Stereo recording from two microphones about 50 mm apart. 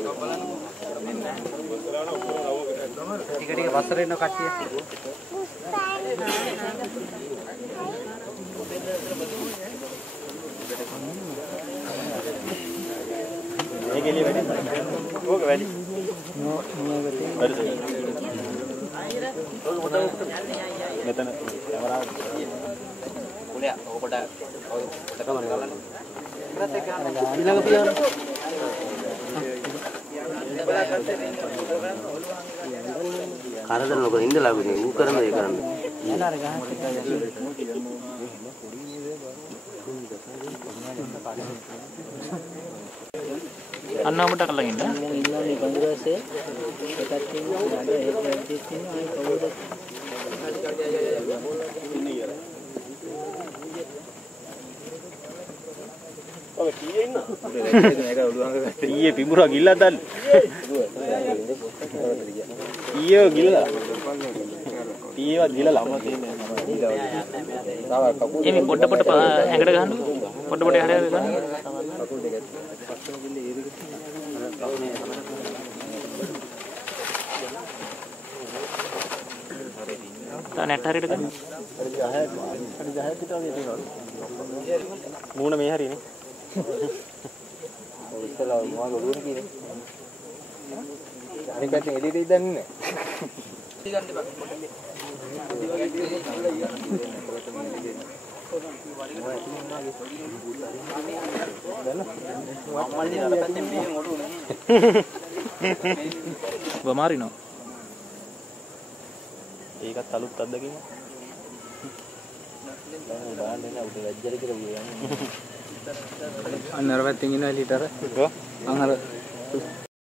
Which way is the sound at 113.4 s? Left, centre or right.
Left.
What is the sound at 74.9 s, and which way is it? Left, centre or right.
Speech, left.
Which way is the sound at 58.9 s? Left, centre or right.
Centre.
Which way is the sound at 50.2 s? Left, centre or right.
Left.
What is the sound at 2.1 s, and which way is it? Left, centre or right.
Speech, centre.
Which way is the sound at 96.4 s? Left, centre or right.
Left.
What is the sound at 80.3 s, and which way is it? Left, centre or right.
Speech, centre.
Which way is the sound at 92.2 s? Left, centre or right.
Left.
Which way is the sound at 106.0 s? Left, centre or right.
Left.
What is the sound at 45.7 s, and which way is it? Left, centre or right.
Speech, left.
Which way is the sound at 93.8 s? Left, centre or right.
Centre.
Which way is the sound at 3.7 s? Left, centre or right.
Left.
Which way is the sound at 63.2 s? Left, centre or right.
Centre.